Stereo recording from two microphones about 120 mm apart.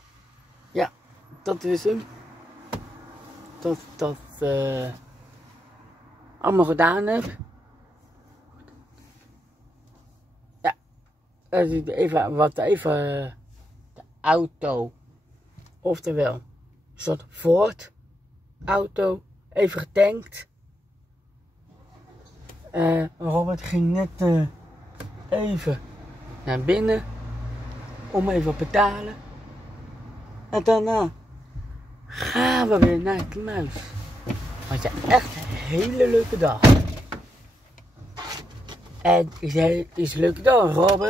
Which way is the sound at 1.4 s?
Centre (ahead or behind).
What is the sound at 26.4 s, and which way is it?
Speech, 5° right (ahead or behind).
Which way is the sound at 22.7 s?
15° right (ahead or behind).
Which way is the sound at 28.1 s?
5° right (ahead or behind).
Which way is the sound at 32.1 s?
Centre (ahead or behind).